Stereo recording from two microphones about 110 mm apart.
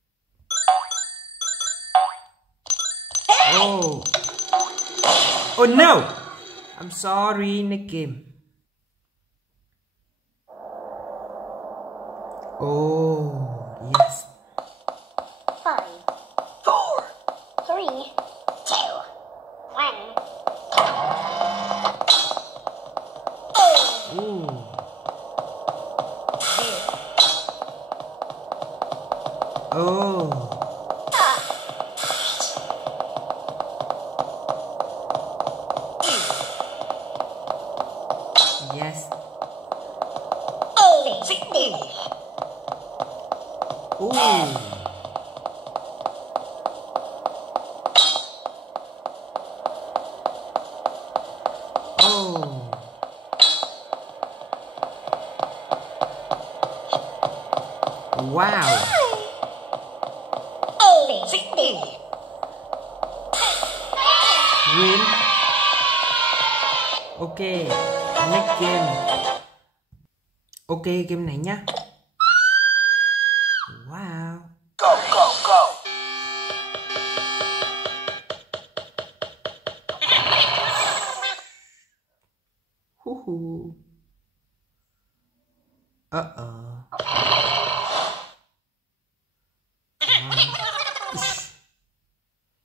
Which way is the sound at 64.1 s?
50° right (ahead or behind).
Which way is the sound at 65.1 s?
15° left (ahead or behind).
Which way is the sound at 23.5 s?
20° left (ahead or behind).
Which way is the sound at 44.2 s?
50° right (ahead or behind).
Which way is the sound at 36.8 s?
45° right (ahead or behind).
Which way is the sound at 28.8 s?
50° right (ahead or behind).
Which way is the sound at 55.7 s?
50° right (ahead or behind).